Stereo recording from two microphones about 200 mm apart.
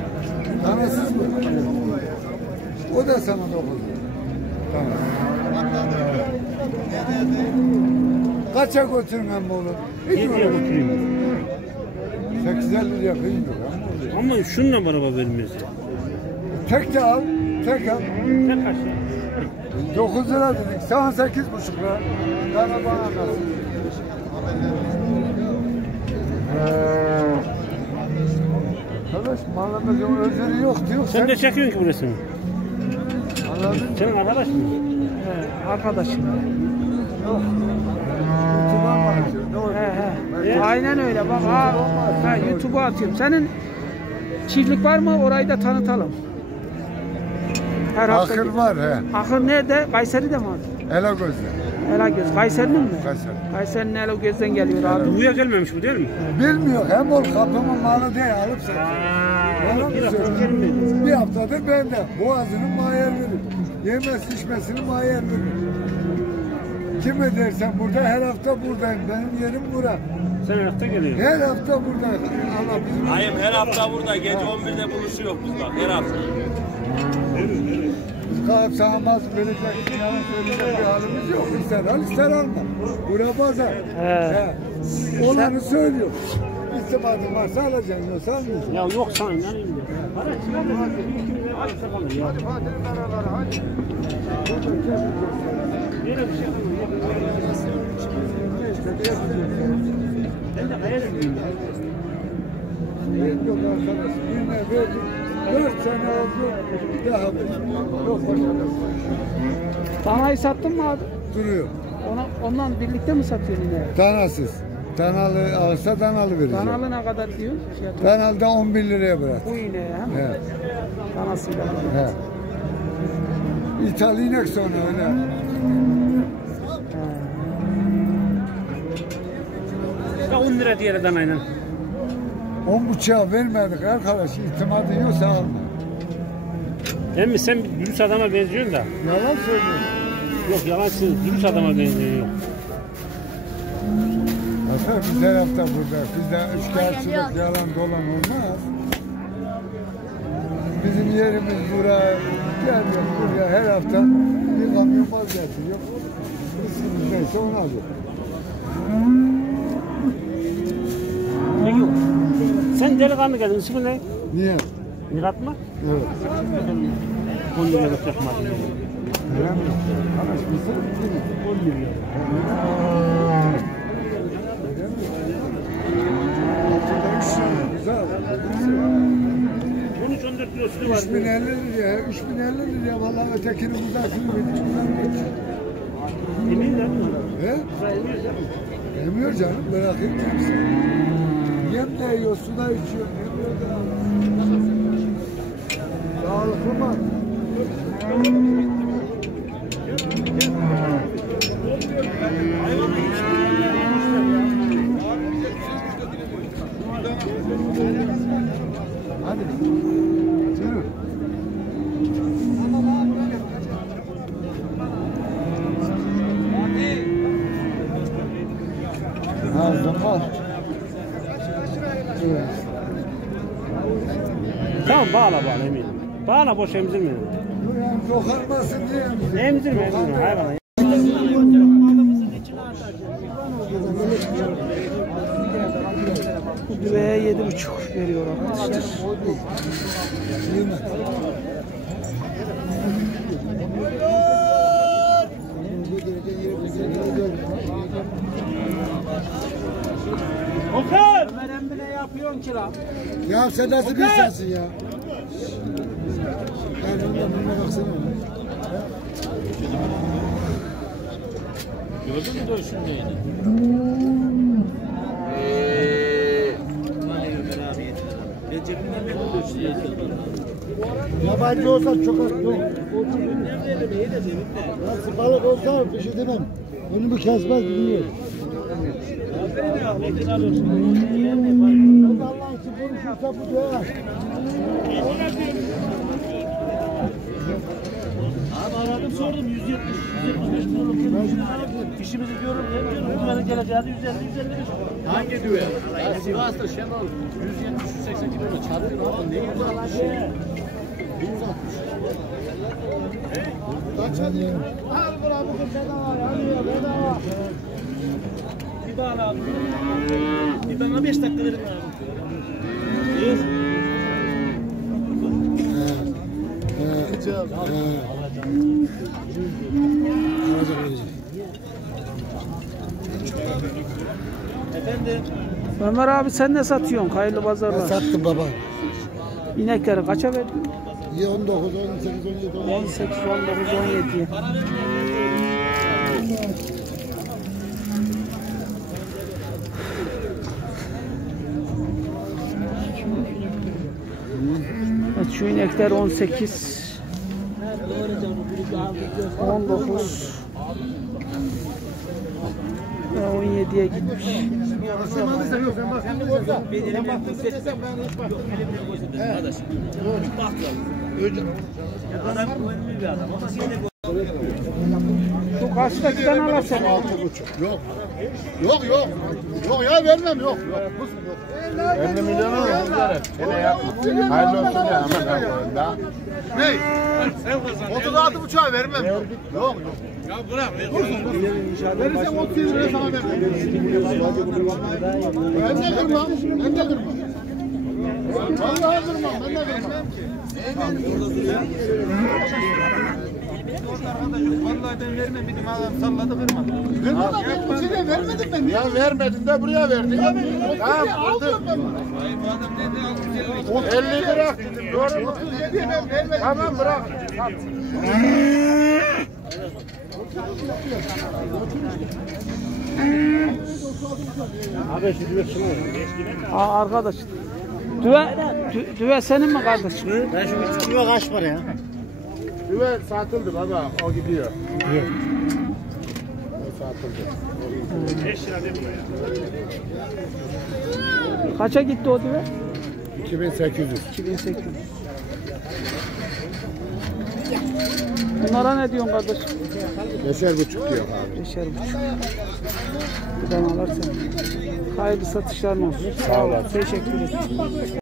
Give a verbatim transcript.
Tanasız mı? O da sana dokuz lira. Tamam. Kaça götürün emmi oğlum? yediye götüreyim. sekiz elli liraya kıyım yok ama. Ama şununla beraber vermez. Tek de al, tek al. Tek kaç ya? dokuz lira dedik, sana sekiz buçuk lira. Bana bana kalsın. Arkadaş mahallemizin özleri yok diyor. Sen, sen de çekiyorsun ki burasını. Anladın? Senin arkadaş mı? He, arkadaşım. Yok. YouTube'a mı atıyorsun? He he. Aynen öyle bak. Ha, ha YouTube'a atıyorum. Senin çiftlik var mı? Orayı da tanıtalım. Her hafta Ahır var he. Ahır nerede? Kayseri'de mi abi? Elagöz'de. Elagöz. Kayseri'nin mi? Kayseri. Kayseri'nin Elagöz'den geliyor abi. Buraya gelmemiş bu değil mi? Bilmiyor. Hem ol kapımın malı diye alıp satıyor. Bir hafta gelmedi. Bir haftadır bende. Boğazının mayerleri. Yemez içmesinin mayerleri. Kime dersen burada her hafta buradayım. Benim yerim bura. Sen her hafta geliyorsun. Her hafta buradayım. Hayır her hafta burada. Gece on birde buluşuyor biz bak. Her hafta. Biz kalıp sağmaz verecek, yalan söyleyecek bir halimiz yok. İster al, ister alma. Bura pazar. He. Olanı söylüyor. İstimadın varsa alacaksın, yoksa almıyorsun. Ya yoksa alayım diyor. Hadi çıkalım hadi. Bir iki lira açsa kalın ya. Hadi Fatih'in araları hadi. Böyle bir şey kalın. Ben de hayal edeyim ya. Yok arkadaş, birine verdik. Dört sene oldu, daha bir yok başarılı. Danayı sattın mı abi? Duruyor. Ona, ondan birlikte mi satıyorsun yine? Danasız. Danalı alırsa danalı vereceğim. Danalı ne kadar diyor? Danalı da on bir liraya bırak. Bu iğne ya? Evet. Danasıyla. Evet. İthal inek sonra öyle. Ya on lira diğer danayla. On buçuğa vermedik arkadaş, itimadı yoksa alma. Emmi sen dürüst adama benziyorsun da. Yalan söylüyorsun. Yok yalansın, dürüst adama benziyorsun yok. Hatta biz her hafta burada, bizde üçkağıtçılık, yalan dolan olmaz. Bizim yerimiz buraya, gelmiyor buraya her hafta bir kamyon mal getiriyor. Biz neyse onu alıyor. Peki sen delikanlı geldin, ismi ne? Niye? Mirat mı? Evet. on liraya götürecek madem. Öyle mi? Arkadaş mısın? on liraya. Güzel. on üç on dört kilosu var. üç bin elli liraya, üç bin elli liraya valla ötekini buzdakini veriyor. Emin de mi? He? Emiyor canım. Emiyor canım, bırakayım hepsi. Yem de yiyor, su da içiyor. Emiyor da. Sağlıklı mı? Hadi. Yürü. Ağzım var. Evet. Tamam bağla bağla eminim. Bağla boş emzirme. Dokanmasın diye emzirme. Emzirme emzirme hayvan. Bu düveye yedi buçuk veriyor. Okan! Ömer emmi ne yapıyorsun ki lan? Ya sen nasıl bir insansın ya? Yani ondan bununla baksana. Gördün mü dövüşün neyini? Ben cebimden ben bu dövüşü yedim. Yabancı olsa çok az yok. Nerede neyi de cebimde? Nasıl balık olsa bir şey demem. Önümü kesmez biliyor. Allah için konuşursa bu da. Abi aradım sordum yüz yetmiş yüz yetmiş beş işimizi görür diye düvenin geleceği yüz elli yüz elli beş. Hangi düve? Sivas'ta Şenol yüz yetmiş yüz seksen kilo çarpıyor abi ne yüz altmış şey? yüz altmış. Kaç hadi? Al bura bu bedava ya bedava. Bir bana abi. Bir bana beş dakika verin abi. Yes. Alacağım. Alacağım. Efendim. Ömer abi sen ne satıyorsun? Hayırlı pazarlar. Ben sattım baba. İnekleri kaça verdin? on dokuz, on sekiz, on yedi, on sekiz, on dokuz, on yedi. Evet, şu inekler on sekiz, on dokuz, on yediye gitmiş. Şu karşıdakinden alasın altı buçuk. Yok. Yok yok. Yok ya vermem yok. elli milyon olur. Sene yapma. Hayırlı olsun ya ama daha. Ne? otuz altı buçuğa vermem. Yok yok. Ya bırak. Verirsen otuz liraya sana vermem. Ben de kırmam. Ben de kırmam. Vallahi kırmam. Ben de kırmam. Vallahi ben vermedim adam salladı kırmadı. Vermedim ben size vermedim ben. Ya vermedin de buraya verdin. Tamam aldım. Hayır bu adam dedi elli bırak dedim doğru mu? otuz yediye ben vermedim. Tamam bırak. Abi şu düve şunu. Aa arkadaş. Düve, düve senin mi kardeşim? Ben şu üç düve kaç para ya? Düve satıldı baba, o gidiyor. Evet. O satıldı. beş lira değil mi ya? Kaça gitti o düve? iki bin sekiz yüz. iki bin sekiz yüz. Bunlara ne diyorsun kardeşim? Beşer buçuk diyor abi. Beşer buçuk. Buradan alarsan. Hayırlı satışlar olsun. Sağ ol. Teşekkür ederim.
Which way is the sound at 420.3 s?
50° left (ahead or behind).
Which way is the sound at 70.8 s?
60° left (ahead or behind).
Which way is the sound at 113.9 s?
45° left (ahead or behind).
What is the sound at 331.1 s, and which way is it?
A man's voice, 55° right (ahead or behind).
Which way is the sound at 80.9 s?
50° left (ahead or behind).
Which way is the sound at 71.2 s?
45° left (ahead or behind).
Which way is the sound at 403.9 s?
Centre (ahead or behind).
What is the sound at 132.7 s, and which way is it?
Speech, 55° left (ahead or behind).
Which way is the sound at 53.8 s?
10° left (ahead or behind).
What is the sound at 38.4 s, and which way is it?
Livestock, 40° right (ahead or behind).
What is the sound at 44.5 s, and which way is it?
Speech, 25° left (ahead or behind).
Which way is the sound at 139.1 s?
45° left (ahead or behind).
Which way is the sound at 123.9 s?
60° left (ahead or behind).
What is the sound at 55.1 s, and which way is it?
A man's voice, 60° left (ahead or behind).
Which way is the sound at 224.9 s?
45° right (ahead or behind).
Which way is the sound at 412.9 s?
55° left (ahead or behind).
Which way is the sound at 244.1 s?
30° right (ahead or behind).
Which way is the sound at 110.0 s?
25° left (ahead or behind).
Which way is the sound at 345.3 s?
5° left (ahead or behind).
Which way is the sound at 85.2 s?
55° left (ahead or behind).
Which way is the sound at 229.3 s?
50° right (ahead or behind).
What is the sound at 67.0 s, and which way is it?
Speech, 45° left (ahead or behind).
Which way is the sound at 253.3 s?
65° left (ahead or behind).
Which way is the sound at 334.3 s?
30° right (ahead or behind).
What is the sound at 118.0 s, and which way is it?
Speech, 60° left (ahead or behind).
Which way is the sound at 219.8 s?
30° left (ahead or behind).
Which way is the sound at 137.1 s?
50° right (ahead or behind).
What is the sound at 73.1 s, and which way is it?
Speech, 25° left (ahead or behind).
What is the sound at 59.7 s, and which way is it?
Speech, 55° left (ahead or behind).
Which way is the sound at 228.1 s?
50° left (ahead or behind).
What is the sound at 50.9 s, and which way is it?
Speech, centre (ahead or behind).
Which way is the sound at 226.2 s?
50° right (ahead or behind).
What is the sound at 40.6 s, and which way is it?
Speech, 5° left (ahead or behind).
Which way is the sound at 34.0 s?
50° left (ahead or behind).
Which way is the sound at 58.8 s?
35° right (ahead or behind).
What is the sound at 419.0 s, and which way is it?
Speech, 5° left (ahead or behind).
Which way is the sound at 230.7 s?
55° left (ahead or behind).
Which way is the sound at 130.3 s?
55° right (ahead or behind).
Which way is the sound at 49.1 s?
15° left (ahead or behind).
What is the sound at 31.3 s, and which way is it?
Speech, 45° left (ahead or behind).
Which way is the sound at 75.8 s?
25° left (ahead or behind).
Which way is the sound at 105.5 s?
50° left (ahead or behind).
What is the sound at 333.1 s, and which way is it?
Speech, 50° right (ahead or behind).